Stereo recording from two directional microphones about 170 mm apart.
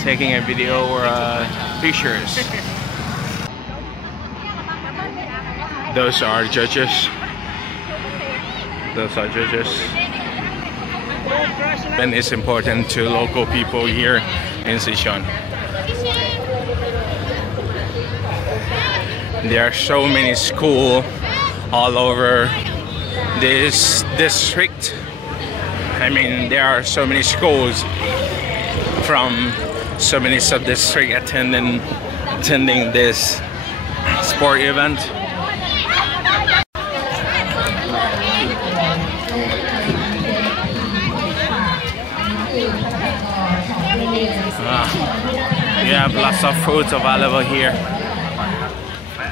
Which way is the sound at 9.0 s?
10° right (ahead or behind).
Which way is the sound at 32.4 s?
30° right (ahead or behind).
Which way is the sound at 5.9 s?
5° left (ahead or behind).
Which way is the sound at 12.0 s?
5° right (ahead or behind).